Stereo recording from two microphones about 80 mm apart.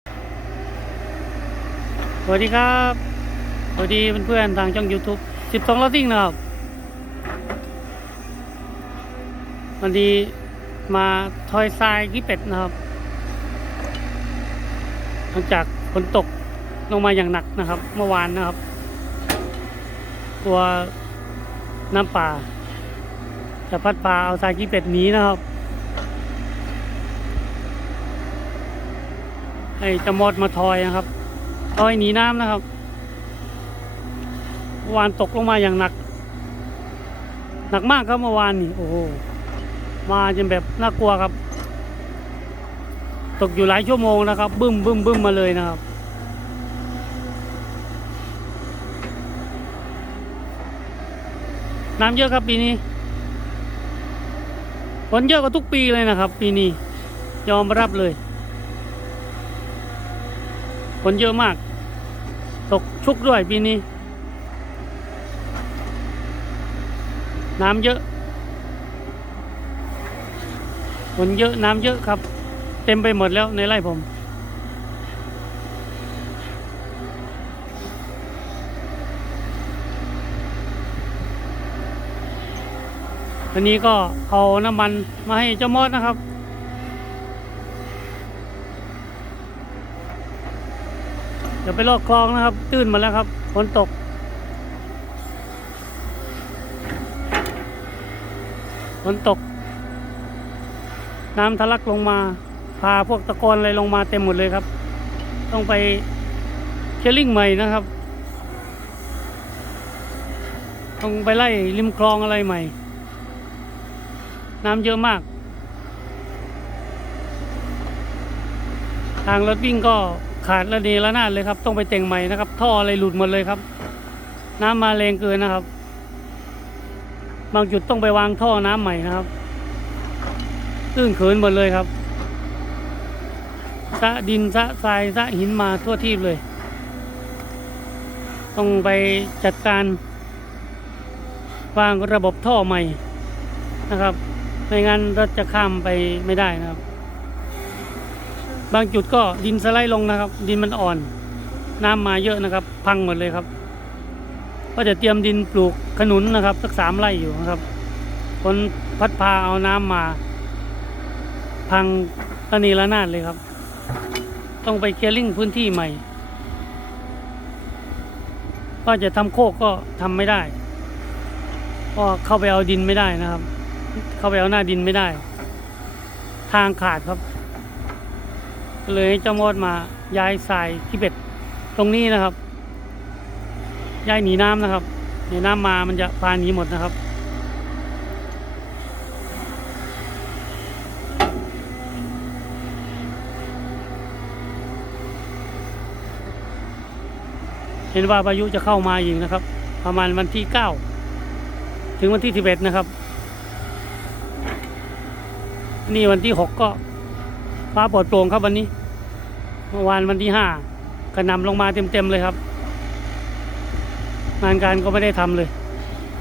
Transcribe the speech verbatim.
สวัสดีครับสวัสดีเพื่อนๆทางช่อง YouTube สิบสองล้อซิ่งนะครับวันนี้มาทอยทรายขี้เป็ดนะครับหลังจากฝนตกลงมาอย่างหนักนะครับเมื่อวานนะครับตัวน้ำป่าจะพัดพาเอาทรายขี้เป็ดหนีนะครับให้จะมอดมาทอยนะครับทอยหนีน้ำนะครับเมื่อวานตกลงมาอย่างหนักหนักมากครับเมื่อวานนี่โอ้โหมาจนแบบน่ากลัวครับตกอยู่หลายชั่วโมงนะครับบึ้มบึ้มบึ้มมาเลยนะครับน้ำเยอะครับปีนี้ฝนเยอะกว่าทุกปีเลยนะครับปีนี้ยอมรับเลยฝนเยอะมากตกชุกด้วยปีนี้น้ำเยอะฝนเยอะน้ำเยอะครับเต็มไปหมดแล้วในไร่ผมวันนี้ก็เอาน้ำมันมาให้เจ้ามอดนะครับเดี๋ยวไปลอกคลองนะครับตื้นมาแล้วครับฝนตกฝนตกน้ำทะลักลงมาพาพวกตะกอนอะไรลงมาเต็มหมดเลยครับต้องไปเคลิ่งใหม่นะครับต้องไปไล่ริมคลองอะไรใหม่น้ำเยอะมากทางรถวิ่งก็ขาดระเนระนาดเลยครับต้องไปแต่งใหม่นะครับท่ออะไรหลุดหมดเลยครับน้ำมาแรงเกินนะครับบางจุดต้องไปวางท่อน้ำใหม่นะครับตื้นเขินหมดเลยครับสะดินสะทรายสะหินมาทั่วทีบเลยต้องไปจัดการวางระบบท่อใหม่นะครับไม่งั้นรถจะข้ามไปไม่ได้นะครับบางจุดก็ดินสไลด์ลงนะครับดินมันอ่อนน้ำมาเยอะนะครับพังหมดเลยครับก็จะเตรียมดินปลูกขนุนนะครับสักสามไร่อยู่นะครับคนพัดพาเอาน้ำมาพังระเนระนาดเลยครับต้องไปเคลิ่งพื้นที่ใหม่ก็จะทำโคกก็ทำไม่ได้ก็เข้าไปเอาดินไม่ได้นะครับเข้าไปเอาหน้าดินไม่ได้ทางขาดครับเลยให้เจ้ามอดมาย้ายทรายขี้เป็ดตรงนี้นะครับย้ายหนีน้ำนะครับหนีน้ำมามันจะพาหนีหมดนะครับเห็นว่าพายุจะเข้ามาอีกนะครับประมาณวันที่เก้าถึงวันที่สิบเอ็ดนะครับนี่วันที่หกก็ฟ้าปลอดโปร่งครับวันนี้เมื่อวานวันที่ห้ากระหน่ำลงมาเต็มๆเลยครับงานการก็ไม่ได้ทำเลย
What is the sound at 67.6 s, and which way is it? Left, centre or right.
Speech, centre.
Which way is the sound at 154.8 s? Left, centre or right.
Centre.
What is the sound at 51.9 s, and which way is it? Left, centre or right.
Speech, centre.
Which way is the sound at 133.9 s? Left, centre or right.
Centre.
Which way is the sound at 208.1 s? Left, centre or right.
Centre.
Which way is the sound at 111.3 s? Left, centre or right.
Centre.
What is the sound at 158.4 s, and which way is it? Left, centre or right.
Speech, centre.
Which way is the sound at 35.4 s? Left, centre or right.
Centre.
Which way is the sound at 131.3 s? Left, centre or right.
Centre.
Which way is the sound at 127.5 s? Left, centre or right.
Left.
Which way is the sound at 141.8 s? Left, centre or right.
Centre.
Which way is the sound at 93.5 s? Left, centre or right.
Left.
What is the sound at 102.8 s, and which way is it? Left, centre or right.
Speech, left.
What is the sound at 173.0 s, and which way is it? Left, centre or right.
Speech, centre.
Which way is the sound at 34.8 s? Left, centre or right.
Centre.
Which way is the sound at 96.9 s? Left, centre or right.
Left.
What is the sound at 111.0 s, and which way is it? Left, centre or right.
Speech, left.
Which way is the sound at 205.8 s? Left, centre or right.
Centre.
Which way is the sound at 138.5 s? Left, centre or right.
Centre.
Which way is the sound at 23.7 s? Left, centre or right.
Centre.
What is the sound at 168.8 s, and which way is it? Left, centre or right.
Speech, centre.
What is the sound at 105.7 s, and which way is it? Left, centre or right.
Speech, left.